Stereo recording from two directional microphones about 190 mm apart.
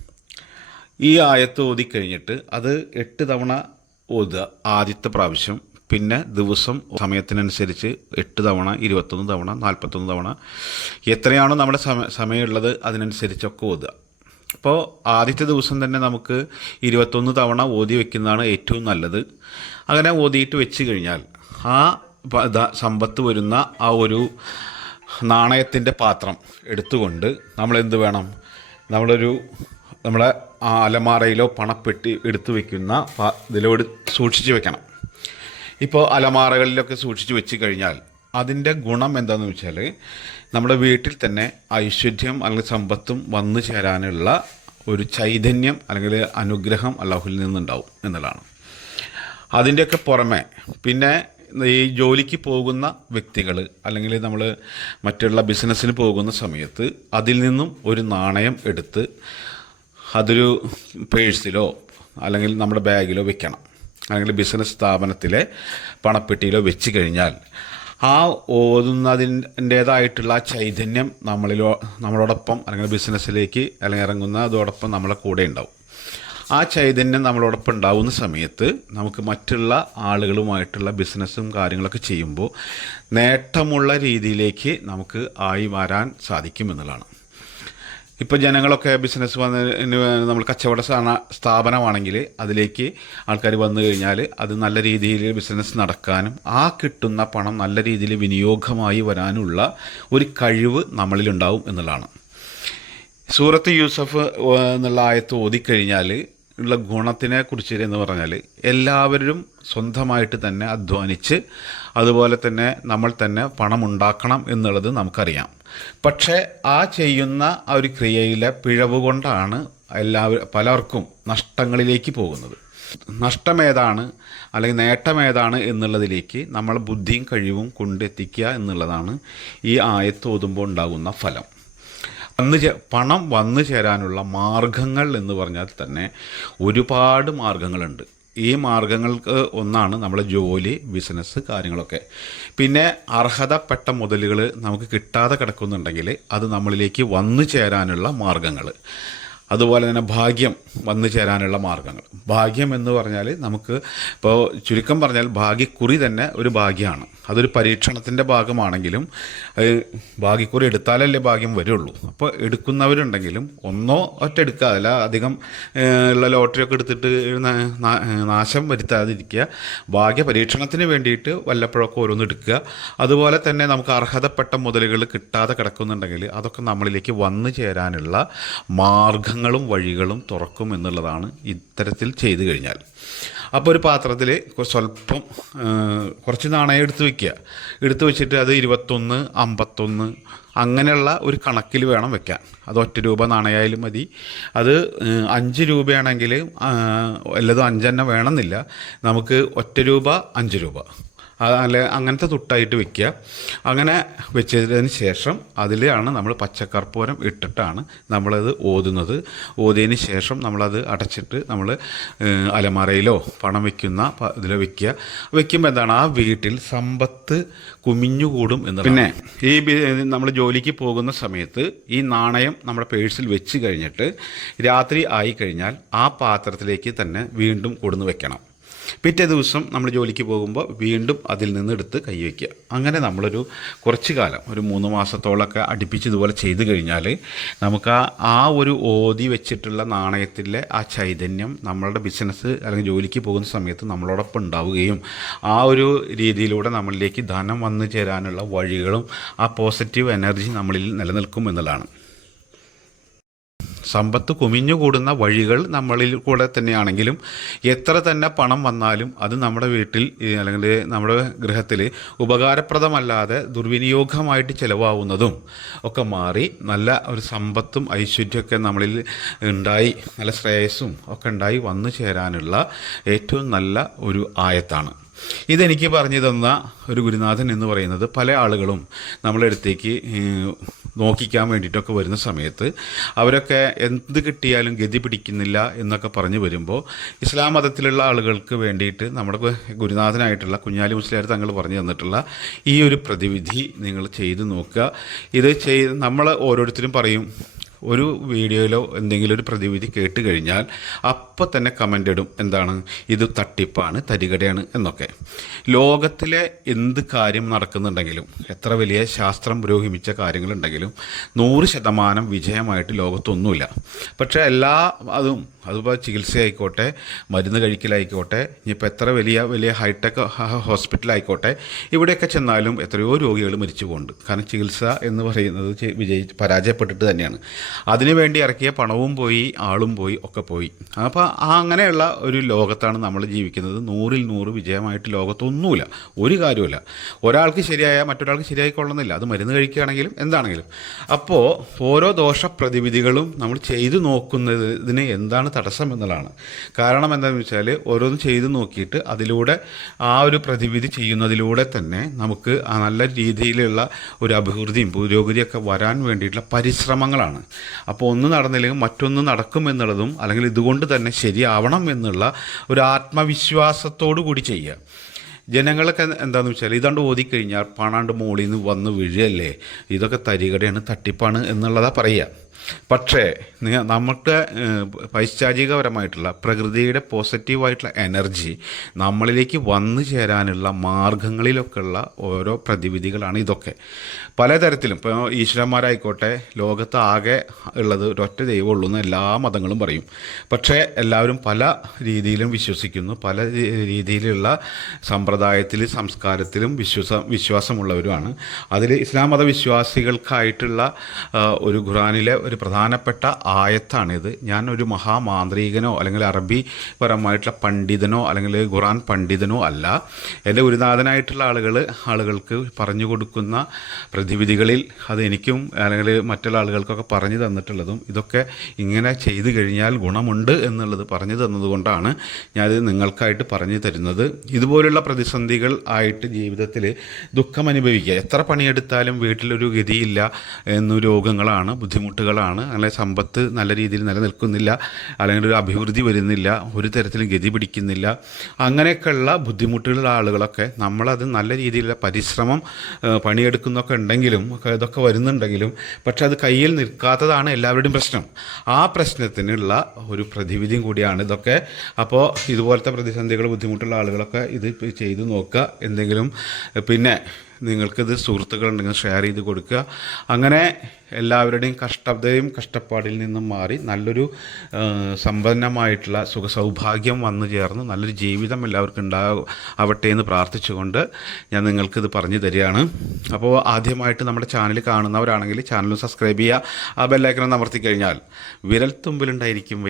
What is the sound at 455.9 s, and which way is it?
A man's voice, 20° right (ahead or behind).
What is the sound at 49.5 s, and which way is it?
A man's voice, 35° right (ahead or behind).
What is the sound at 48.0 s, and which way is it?
Speech, 5° right (ahead or behind).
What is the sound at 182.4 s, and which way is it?
Speech, 35° right (ahead or behind).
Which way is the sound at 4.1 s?
15° right (ahead or behind).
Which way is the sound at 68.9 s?
20° right (ahead or behind).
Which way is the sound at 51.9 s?
30° right (ahead or behind).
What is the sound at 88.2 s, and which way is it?
Speech, 20° right (ahead or behind).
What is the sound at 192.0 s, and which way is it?
Speech, 25° right (ahead or behind).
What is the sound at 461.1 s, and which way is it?
A man's voice, 5° right (ahead or behind).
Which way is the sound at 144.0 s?
20° right (ahead or behind).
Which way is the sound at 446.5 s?
15° right (ahead or behind).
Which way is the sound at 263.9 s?
30° right (ahead or behind).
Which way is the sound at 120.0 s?
15° right (ahead or behind).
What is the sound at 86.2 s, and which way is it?
Speech, 20° right (ahead or behind).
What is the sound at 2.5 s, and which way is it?
A man's voice, 35° right (ahead or behind).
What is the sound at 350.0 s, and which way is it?
A man's voice, 15° right (ahead or behind).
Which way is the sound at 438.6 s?
10° right (ahead or behind).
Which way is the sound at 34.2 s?
30° right (ahead or behind).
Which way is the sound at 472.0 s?
20° right (ahead or behind).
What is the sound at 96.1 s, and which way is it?
Speech, 25° right (ahead or behind).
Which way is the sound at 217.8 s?
20° right (ahead or behind).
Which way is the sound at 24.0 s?
25° right (ahead or behind).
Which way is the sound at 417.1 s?
25° right (ahead or behind).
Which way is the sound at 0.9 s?
20° right (ahead or behind).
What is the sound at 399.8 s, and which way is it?
Speech, 15° right (ahead or behind).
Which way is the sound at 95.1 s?
30° right (ahead or behind).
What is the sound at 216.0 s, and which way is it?
Speech, 25° right (ahead or behind).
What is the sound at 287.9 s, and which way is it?
Speech, 15° right (ahead or behind).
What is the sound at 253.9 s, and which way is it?
Speech, 20° right (ahead or behind).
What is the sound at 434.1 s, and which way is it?
Speech, 25° right (ahead or behind).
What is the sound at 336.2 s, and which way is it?
A man's voice, 25° right (ahead or behind).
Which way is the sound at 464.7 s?
10° right (ahead or behind).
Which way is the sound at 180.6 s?
20° right (ahead or behind).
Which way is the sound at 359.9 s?
10° right (ahead or behind).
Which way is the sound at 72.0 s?
30° right (ahead or behind).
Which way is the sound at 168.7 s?
20° right (ahead or behind).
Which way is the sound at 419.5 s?
30° right (ahead or behind).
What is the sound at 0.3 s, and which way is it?
Whispering, 35° right (ahead or behind).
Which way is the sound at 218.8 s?
10° right (ahead or behind).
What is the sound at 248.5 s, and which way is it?
Speech, 5° right (ahead or behind).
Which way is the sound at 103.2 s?
15° right (ahead or behind).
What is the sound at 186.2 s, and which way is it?
Speech, 40° right (ahead or behind).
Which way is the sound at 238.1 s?
15° right (ahead or behind).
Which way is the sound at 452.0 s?
20° right (ahead or behind).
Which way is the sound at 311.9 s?
20° right (ahead or behind).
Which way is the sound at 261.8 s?
30° right (ahead or behind).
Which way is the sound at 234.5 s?
15° right (ahead or behind).